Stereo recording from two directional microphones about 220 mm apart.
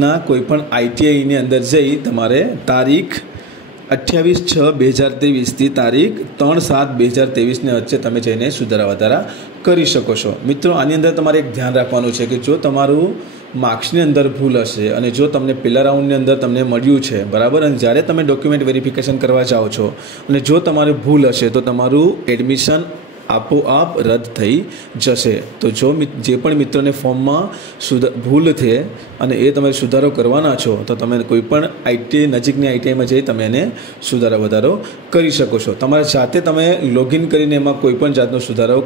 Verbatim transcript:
ના કોઈપણ આઈટીઆઈની અંદર જઈ તમારે તારીખ અઠ્યાવીસ છ બે હજાર ત્રેવીસથી તારીખ ત્રણ સાત બે હજાર ત્રેવીસની વચ્ચે તમે જઈને સુધારા વધારા કરી શકો છો. મિત્રો આની અંદર તમારે એક ધ્યાન રાખવાનું છે કે જો તમારું માર્ક્સની અંદર ભૂલ હશે અને જો તમને પહેલા રાઉન્ડની અંદર તમને મળ્યું છે બરાબર, અને જ્યારે તમે ડોક્યુમેન્ટ વેરિફિકેશન કરવા જાઓ છો અને જો તમારી ભૂલ હશે તો તમારું એડમિશન આપોઆપ રદ થઈ જશે. તો જો જે પણ મિત્રોને ફોર્મમાં સુધા ભૂલ છે અને એ તમે સુધારો કરવાના છો તો તમે કોઈ પણ આઈટીઆઈ નજીકની આઈટીઆઈમાં જઈ તમે એને સુધારા વધારો કરી શકો છો. તમારા જાતે તમે લોગિન કરીને એમાં કોઈ પણ જાતનો સુધારો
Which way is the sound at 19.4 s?
50° right (ahead or behind).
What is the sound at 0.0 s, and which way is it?
A man's voice, 50° right (ahead or behind).